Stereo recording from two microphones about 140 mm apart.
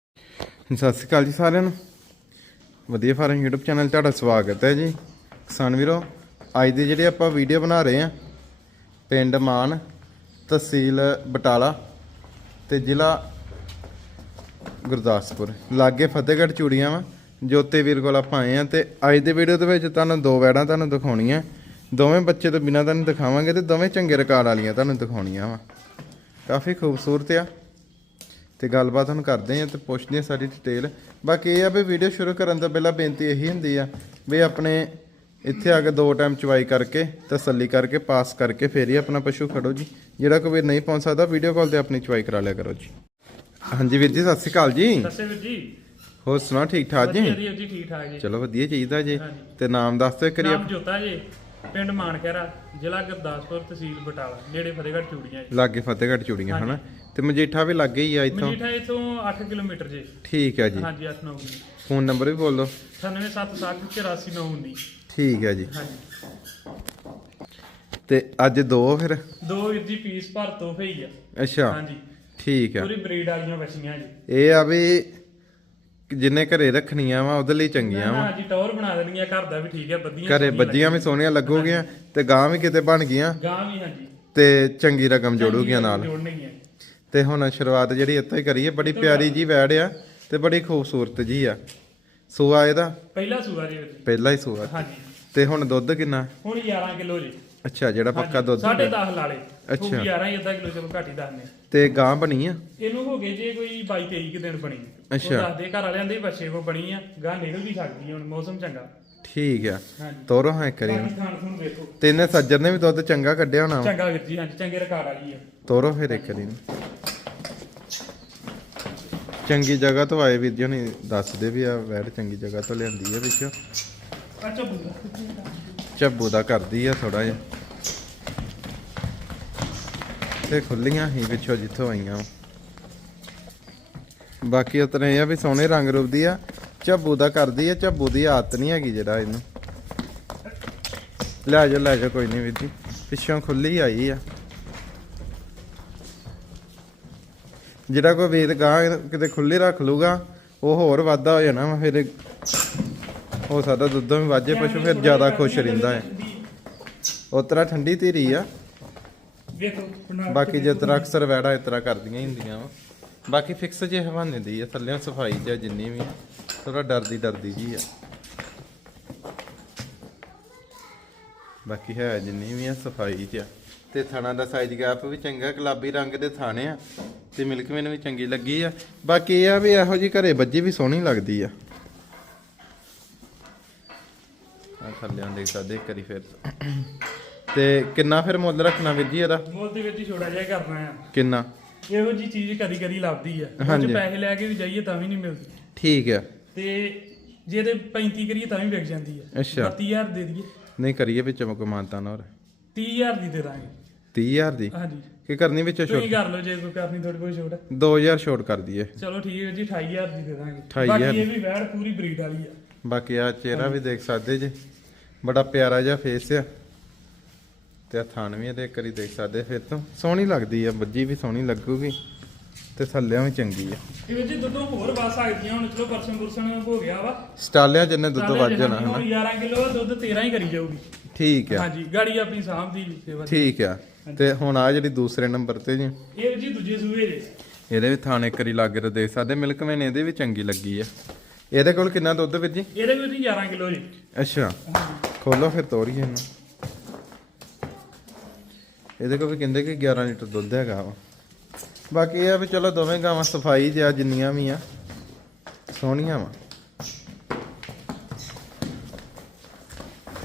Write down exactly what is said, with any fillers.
ਸਤਿ ਸ਼੍ਰੀ ਅਕਾਲ ਜੀ ਸਾਰਿਆਂ ਨੂੰ। ਵਧੀਆ ਫਾਰਮ YouTube ਚੈਨਲ ਤੁਹਾਡਾ ਸਵਾਗਤ ਹੈ ਜੀ। ਕਿਸਾਨ ਵੀਰੋ, ਅੱਜ ਦੀ ਜਿਹੜੀ ਆਪਾਂ ਵੀਡੀਓ ਬਣਾ ਰਹੇ ਹਾਂ ਪਿੰਡ ਮਾਨ, ਤਹਿਸੀਲ ਬਟਾਲਾ ਤੇ ਜ਼ਿਲ੍ਹਾ ਗੁਰਦਾਸਪੁਰ, ਲਾਗੇ ਫਤਿਹਗੜ੍ਹ ਚੂੜੀਆਂ ਵਾ। ਜੋਤੇ ਵੀਰ ਕੋਲ ਆਪਾਂ ਆਏ ਹਾਂ ਤੇ ਅੱਜ ਦੀ ਵੀਡੀਓ ਦੇ ਵਿੱਚ ਤੁਹਾਨੂੰ ਦੋ ਵੈੜਾਂ ਤੁਹਾਨੂੰ ਦਿਖਾਉਣੀਆਂ। ਦੋਵੇਂ ਬੱਚੇ ਤੋਂ ਬਿਨਾਂ ਤੁਹਾਨੂੰ ਦਿਖਾਵਾਂਗੇ ਤੇ ਦੋਵੇਂ ਚੰਗੇ ਰਿਕਾਰਡ ਵਾਲੀਆਂ ਤੁਹਾਨੂੰ ਦਿਖਾਉਣੀਆਂ ਵਾ। ਕਾਫੀ ਖੂਬਸੂਰਤ ਆ ਤੇ ਗੱਲਬਾਤ ਹੁਣ ਕਰਦੇ ਹਾਂ ਤੇ ਪੁੱਛਦੇ ਹਾਂ ਸਾਰੀ ਡਿਟੇਲ। ਬਾਕੀ ਇਹ ਆ ਵੀ ਵੀਡੀਓ ਸ਼ੁਰੂ ਕਰਨ ਤੋਂ ਪਹਿਲਾਂ ਬੇਨਤੀ ਇਹੀ ਹੁੰਦੀ ਆ ਵੀ ਆਪਣੇ ਇੱਥੇ ਆ ਕੇ ਦੋ ਟਾਈਮ ਚਵਾਈ ਕਰਕੇ ਤਸੱਲੀ ਕਰਕੇ ਪਾਸ ਕਰਕੇ ਫਿਰ ਹੀ ਆਪਣਾ ਪਸ਼ੂ ਖੜੋ ਜੀ। ਜਿਹੜਾ ਕੋਈ ਨਹੀਂ ਪਹੁੰਚ ਸਕਦਾ ਵੀਡੀਓ ਕਾਲ ਤੇ ਆਪਣੀ ਚਵਾਈ ਕਰਾ ਲਿਆ ਕਰੋ ਜੀ। ਹਾਂਜੀ ਵੀਰ ਜੀ, ਸਤਿ ਸ਼੍ਰੀ ਅਕਾਲ ਜੀ। ਸਤਿ ਸ਼੍ਰੀ ਅਕਾਲ ਜੀ। ਹੋਰ ਸੁਣਾਓ, ਠੀਕ ਠਾਕ ਜੀ? ਵਧੀਆ ਜੀ, ਠੀਕ ਠਾਕ ਜੀ। ਚਲੋ ਵਧੀਆ ਚਾਹੀਦਾ ਜੀ। ਤੇ ਨਾਮ ਦੱਸ ਦਿਓ ਕਰੀਏ। ਨਾਮ ਜੋਤਾ ਜੀ, ਪਿੰਡ ਮਾਨਖੈਰਾ, ਜ਼ਿਲ੍ਹਾ ਗੁਰਦਾਸਪੁਰ, ਤਹਿਸੀਲ ਬਟਾਲਾ, ਨੇੜੇ ਫਤਿਹਗੜ੍ਹ ਚੂੜੀਆਂ ਜੀ। ਲਾਗੇ ਫਤਿਹਗੜ੍ਹ ਚੂੜੀਆਂ ਹਨਾ। ਤੇ ਮਜੀਠਾ ਵੀ ਲੱਗੇ ਹੀ ਆ ਇੱਥੋਂ। ਮਜੀਠਾ ਇੱਥੋਂ ਅੱਠ ਕਿਲੋਮੀਟਰ ਜੀ। ਠੀਕ ਹੈ ਜੀ। ਹਾਂਜੀ ਅੱਠ ਨੌ। ਫੋਨ ਨੰਬਰ ਵੀ ਬੋਲ ਦਿਓ। ਅਠਾਨਵੇਂ ਸੱਤ ਸੱਠ ਚੁਰਾਸੀ ਨੌ ਉੱਨੀ। ਠੀਕ ਹੈ ਜੀ। ਹਾਂਜੀ। ਤੇ ਅੱਜ ਦੋ ਫਿਰ ਦੋ ਵੀਰ ਜੀ ਪੀਸ ਭਰ ਤੋਹਫੇ ਹੀ ਆ। ਅੱਛਾ ਹਾਂਜੀ ਠੀਕ ਹੈ। ਪੂਰੀ ਬਰੀਡ ਵਾਲੀਆਂ ਬੱਚੀਆਂ ਜੀ। ਇਹ ਆ ਵੀ ਜਿੰਨੇ ਘਰੇ ਰੱਖਣੀਆਂ ਵਾ ਉਹਦੇ ਲਈ ਚੰਗੀਆਂ ਵਾ। ਹਾਂਜੀ ਟੌਰ ਬਣਾ ਦੇਣੀਆਂ, ਘਰ ਦਾ ਵੀ ਠੀਕ ਹੈ। ਬੱਦੀਆਂ ਘਰੇ ਬੱਜੀਆਂ ਵੀ ਸੋਹਣੀਆਂ ਲੱਗੂਗੀਆਂ ਤੇ ਗਾਂ ਵੀ ਕਿਤੇ ਬਣ ਗਈਆਂ। ਗਾਂ ਵੀ ਹਾਂਜੀ ਤੇ ਚੰਗੀ ਰਕਮ ਜੋੜੂਗੀਆਂ ਨਾਲ। ਤੇ ਹੁਣ ਸ਼ੁਰੂਆਤ ਜਿਹੜੀ ਇੱਥੋਂ ਹੀ ਕਰੀਏ। ਬੜੀ ਪਿਆਰੀ ਜੀ ਵੈੜ ਆ ਤੇ ਬੜੀ ਖੂਬਸੂਰਤ ਜੀ ਆ। ਸੂਆ ਇਹਦਾ ਪਹਿਲਾ ਸੂਆ ਜੀ। ਪਹਿਲਾ ਹੀ ਸੂਆ। ਹਾਂਜੀ। ਤੇ ਹੁਣ ਦੁੱਧ ਕਿੰਨਾ? ਹੁਣ ਗਿਆਰਾਂ ਕਿਲੋ ਜੀ। ਅੱਛਾ, ਜਿਹੜਾ ਪੱਕਾ ਦੁੱਧ ਸਾਢੇ ਦਸ ਲਾ ਲੇ। ਅੱਛਾ ਗਿਆਰਾਂ ਹੀ ਅੱਧਾ ਕਿਲੋ ਚਲੋ ਘੱਟ ਹੀ ਦੱਸਨੇ। ਤੇ ਗਾਂ ਬਣੀ ਆ ਇਹਨੂੰ ਹੋ ਗਏ ਜੇ ਕੋਈ ਬਾਈ ਤੇਈ ਕਿ ਦਿਨ ਬਣੀ। ਅੱਛਾ ਦੱਸਦੇ ਘਰ ਵਾਲਿਆਂ ਦੇ ਬੱਚੇ ਕੋ ਬਣੀ ਆ। ਗਾਂ ਨਿਕਲ ਵੀ ਸਕਦੀ ਹੁਣ ਮੌਸਮ ਚੰਗਾ। ਠੀਕ ਆ। ਤੋਰੋ ਹਾਂ ਕਰੀ। ਤਿੰਨੇ ਸੱਜਰ ਨੇ ਵੀ ਦੁੱਧ ਚੰਗਾ ਕੱਢਿਆ ਹੋਣਾ। ਚੰਗਾ ਵੀਰ ਜੀ ਹਾਂਜੀ, ਚੰਗੇ ਰਿਕਾਰਡ ਵਾਲੀ ਆ। ਤੋਰੋ ਫਿਰ ਇੱਕ ਵਾਰੀ। ਚੰਗੀ ਜਗ੍ਹਾ ਤੋਂ ਆਏ ਵੀਰ ਜੀ ਨੇ ਦੱਸਦੇ ਵੀ ਆ ਵੈੜ ਚੰਗੀ ਜਗ੍ਹਾ ਤੋਂ ਲਿਆਂਦੀ ਆ। ਵਿੱਚੋਂ ਝੱਬੂ ਦਾ ਕਰਦੀ ਆ ਥੋੜਾ ਜਿਹਾ ਤੇ ਖੁੱਲੀਆਂ ਹੀ ਪਿੱਛੋਂ ਜਿੱਥੋਂ ਆਈਆਂ। ਬਾਕੀ ਉਤਨੇ ਇਹ ਆ ਵੀ ਸੋਹਣੇ ਰੰਗ ਰੂਪ ਦੀ ਆ। ਝੱਬੂ ਦਾ ਕਰਦੀ ਆ। ਝੱਬੂ ਦੀ ਆਦਤ ਨਹੀਂ ਹੈਗੀ ਜਿਹੜਾ ਇਹਨੂੰ। ਲੈ ਜਾ ਲੈ ਜਾ ਕੋਈ ਨਹੀਂ ਵੀਰ ਜੀ। ਪਿੱਛੋਂ ਖੁੱਲੀ ਆਈ ਆ। ਜਿਹੜਾ ਕੋਈ ਵੀਰ ਗਾਂ ਕਿਤੇ ਖੁੱਲੀ ਰੱਖ ਲੂਗਾ ਉਹ ਹੋਰ ਵਾਧਾ ਹੋ ਜਾਣਾ ਵਾ। ਫਿਰ ਹੋ ਸਕਦਾ ਦੁੱਧੋਂ ਵੀ ਵਾਜੇ ਪਸ਼ੂ ਫਿਰ ਜ਼ਿਆਦਾ ਖੁਸ਼ ਰਹਿੰਦਾ ਹੈ। ਉਹ ਤਰ੍ਹਾਂ ਠੰਡੀ ਧੀਰੀ ਆ। ਬਾਕੀ ਜਿਸ ਤਰ੍ਹਾਂ ਅਕਸਰ ਵੈੜਾ ਇਸ ਤਰ੍ਹਾਂ ਕਰਦੀਆਂ ਹੀ ਹੁੰਦੀਆਂ ਵਾ। ਬਾਕੀ ਫਿਕਸ ਜੇ ਹਵਾਨੇ ਦੀ ਆ। ਥੱਲੇ ਸਫਾਈ ਚ ਜਿੰਨੀ ਵੀ ਥੋੜਾ ਡਰਦੀ ਡਰਦੀ ਜੀ ਆ। ਬਾਕੀ ਹੈ ਜਿੰਨੀ ਵੀ ਆ ਸਫਾਈ ਚ। ਤੇ ਥਾਣਾ ਦਾ ਸਾਈਜ਼ ਗੈਪ ਵੀ ਚੰਗਾ। ਗੁਲਾਬੀ ਰੰਗ ਦੇ ਥਾਣੇ ਆ ਤੇ ਮਿਲਕ ਮੈਨੂੰ ਵੀ ਚੰਗੀ ਲੱਗੀ ਆ। ਬਾਕੀ ਇਹ ਆ ਵੀ ਇਹੋ ਜਿਹੀ ਘਰੇ ਬੱਜੀ ਵੀ ਸੋਹਣੀ ਲੱਗਦੀ ਆ। ਥੱਲੇ ਦੇਖ ਸਕਦੇ ਕਰੀ ਫਿਰ। ਤੇ ਕਿੰਨਾ ਫਿਰ ਮੁੱਲ ਰੱਖਣਾ ਵੀਰ ਜੀ ਇਹਦਾ? ਮੁੱਲ ਦੇ ਵਿੱਚ ਹੀ ਛੋੜਾ ਜਿਹਾ ਕਰਨਾ ਆ। ਕਿੰਨਾ? ਇਹੋ ਜੀ ਚੀਜ਼ ਕਦੀ ਕਦੀ ਲੱਭਦੀ ਆ। ਹਾਂਜੀ ਪੈਸੇ ਲੈ ਕੇ ਵੀ ਜਾਈਏ ਤਾਂ ਵੀ ਨਹੀਂ ਮਿਲਦੀ। ਠੀਕ ਆ। ਤੇ ਜੇ ਤੇ ਪੈਂਤੀ ਕਰੀਏ ਤਾਂ ਵੀ ਵਿਕ ਜਾਂਦੀ ਆ। ਅੱਛਾ ਬੱਤੀ ਹਜ਼ਾਰ ਦੇ ਦਈਏ? ਨਹੀਂ ਕਰੀਏ ਵਿੱਚ ਮੁਕਮਾਨਤਾ ਨਾ। ਹੋਰ ਤੀਹ ਹਜ਼ਾਰ ਦੀ ਦੇ ਦਾਂਗੇ। ਤੀਹ ਹਜ਼ਾਰ ਦੀ? ਹਾਂਜੀ। ਕੀ ਕਰਨੀ ਵਿੱਚ ਛੋਟ? ਕਰ ਲਓ ਜੇ ਕੋਈ ਕਰਨੀ ਥੋੜੀ ਕੋਈ ਛੋਟ। ਦੋ ਹਜ਼ਾਰ ਛੋਟ ਕਰ ਦਈਏ। ਚਲੋ ਠੀਕ ਹੈ ਜੀ, ਅਠਾਈ ਹਜ਼ਾਰ ਦੀ ਦੇ ਦਾਂਗੇ। ਬਾਕੀ ਇਹ ਵੀ ਵੈੜ ਪੂਰੀ ਬਰੀਡ ਵਾਲੀ ਆ। ਬਾਕੀ ਆ ਚਿਹਰਾ ਵੀ ਦੇਖ ਸਕਦੇ ਜੇ, ਬੜਾ ਪਿਆਰਾ ਜਿਹਾ ਫੇਸ ਆ। ਤੇ ਥਣ ਵੀ ਇਹਦੇ ਇੱਕ ਵਾਰੀ ਦੇਖ ਸਕਦੇ। ਫਿਰ ਤੋਂ ਸੋਹਣੀ ਲੱਗਦੀ ਆ। ਬੱਜੀ ਵੀ ਸੋਹਣੀ ਲੱਗੂਗੀ ਤੇ ਥੱਲਿਆਂ ਵੀ ਚੰਗੀ ਆ। ਇਹ ਜੀ ਦੁੱਧੋਂ ਹੋਰ ਵੱਧ ਸਕਦੀਆਂ ਹੁਣ। ਚਲੋ ਪਰਸਨ ਪੁਰਸਨ ਹੋ ਗਿਆ ਵਾ ਸਟਾਲਿਆਂ ਜਿੰਨੇ ਦੁੱਧ ਵੱਧ ਜਾਣਾ ਹਨਾ। ਗਿਆਰਾਂ ਕਿਲੋ ਦੁੱਧ ਤੇਰਾਂ ਹੀ ਕਰੀ ਜਾਊਗੀ। ਠੀਕ ਆ। ਹਾਂਜੀ ਗਾੜੀ ਆਪਣੀ ਸਾਂਭ ਦੀ ਸੇਵਾ। ਠੀਕ ਆ। ਤੇ ਹੁਣ ਆ ਜਿਹੜੀ ਦੂਸਰੇ ਨੰਬਰ ਤੇ ਜੀ ਇਹ ਜੀ ਦੂਜੇ ਸੂਏ ਦੇ ਇਹਦੇ ਵੀ ਥਾਣੇ ਇੱਕ ਵਾਰੀ ਲਾਗੇ ਤੋਂ ਦੇਖ ਸਕਦੇ। ਮਿਲਕ ਮੈਨ ਇਹਦੇ ਵੀ ਚੰਗੀ ਲੱਗੀ ਆ। ਇਹਦੇ ਕੋਲ ਕਿੰਨਾ ਦੁੱਧ ਵੀਰ ਜੀ? ਇਹਦੇ ਕੋਲ ਜੀ ਗਿਆਰਾਂ ਕਿਲੋ ਜੀ। ਅੱਛਾ ਖੋਲੋ ਫਿਰ ਤੋਰੀਏ ਇਹਨੂੰ। ਇਹਦੇ ਕੋਲ ਵੀ ਕਹਿੰਦੇ ਕਿ ਗਿਆਰਾਂ ਲੀਟਰ ਦੁੱਧ ਹੈਗਾ ਵਾ। ਬਾਕੀ ਇਹ ਆ ਵੀ ਚਲੋ ਦੋਵੇਂ ਗਾਵਾਂ ਸਫਾਈ ਜਿਹਾ ਜਿੰਨੀਆਂ ਵੀ ਆ ਸੋਹਣੀਆਂ ਵਾ।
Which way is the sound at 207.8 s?
15° left (ahead or behind).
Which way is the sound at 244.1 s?
15° left (ahead or behind).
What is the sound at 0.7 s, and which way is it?
A man's voice, 5° left (ahead or behind).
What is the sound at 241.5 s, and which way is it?
A man's voice, 20° left (ahead or behind).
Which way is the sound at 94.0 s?
20° left (ahead or behind).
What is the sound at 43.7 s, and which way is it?
A man's voice, 15° left (ahead or behind).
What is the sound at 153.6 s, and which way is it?
A man's voice, 15° left (ahead or behind).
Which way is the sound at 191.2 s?
10° left (ahead or behind).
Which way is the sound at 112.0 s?
20° left (ahead or behind).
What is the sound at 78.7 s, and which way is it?
Speech, 35° left (ahead or behind).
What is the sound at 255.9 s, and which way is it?
Speech, 15° left (ahead or behind).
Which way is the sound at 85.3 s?
5° left (ahead or behind).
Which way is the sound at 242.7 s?
5° left (ahead or behind).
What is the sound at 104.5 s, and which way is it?
A man's voice, 15° left (ahead or behind).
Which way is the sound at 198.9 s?
10° left (ahead or behind).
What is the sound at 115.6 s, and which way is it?
Speech, 20° left (ahead or behind).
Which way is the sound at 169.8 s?
Centre (ahead or behind).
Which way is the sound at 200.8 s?
10° left (ahead or behind).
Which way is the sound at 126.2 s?
10° left (ahead or behind).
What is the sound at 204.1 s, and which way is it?
A man's voice, 15° left (ahead or behind).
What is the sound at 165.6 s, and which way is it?
A man's voice, 5° left (ahead or behind).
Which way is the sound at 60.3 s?
10° left (ahead or behind).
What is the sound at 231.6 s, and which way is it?
Speech, 5° left (ahead or behind).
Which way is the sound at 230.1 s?
5° left (ahead or behind).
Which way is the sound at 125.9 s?
15° left (ahead or behind).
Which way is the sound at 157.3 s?
20° left (ahead or behind).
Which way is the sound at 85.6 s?
20° left (ahead or behind).